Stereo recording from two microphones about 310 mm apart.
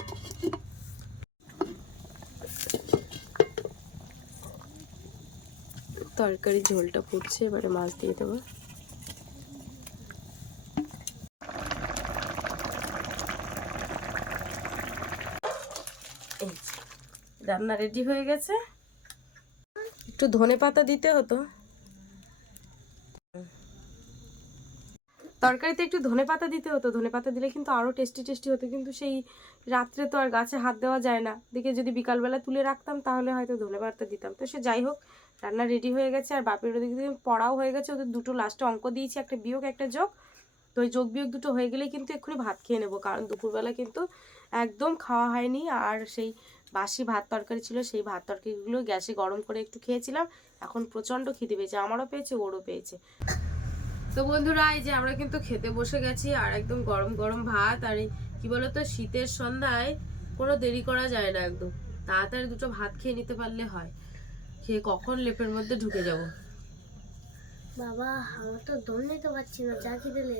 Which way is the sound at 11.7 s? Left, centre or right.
Centre.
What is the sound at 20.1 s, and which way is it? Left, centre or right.
Speech, centre.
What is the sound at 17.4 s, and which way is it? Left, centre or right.
A woman's voice, centre.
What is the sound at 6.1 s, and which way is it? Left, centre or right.
Speech, centre.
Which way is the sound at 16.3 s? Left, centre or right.
Centre.